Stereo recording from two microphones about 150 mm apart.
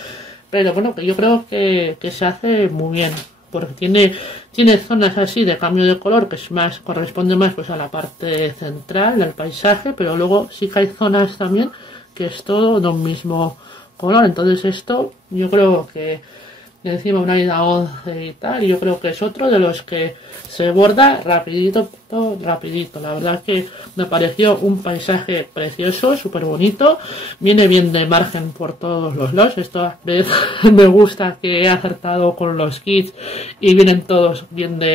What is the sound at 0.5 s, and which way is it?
Speech, 30° left (ahead or behind).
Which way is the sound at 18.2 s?
35° left (ahead or behind).